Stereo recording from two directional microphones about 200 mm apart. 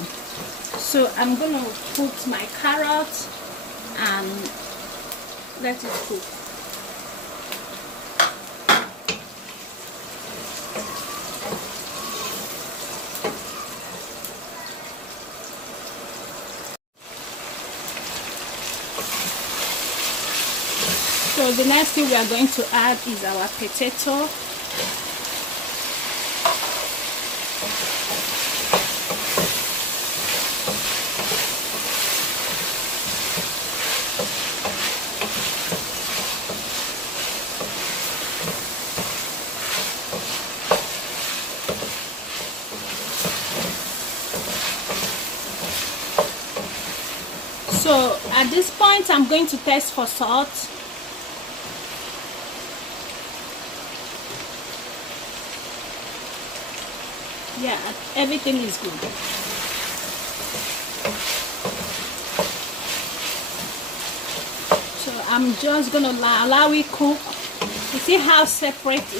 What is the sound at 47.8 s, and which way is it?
Speech, 30° left (ahead or behind).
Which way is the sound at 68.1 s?
30° left (ahead or behind).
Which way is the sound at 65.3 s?
30° left (ahead or behind).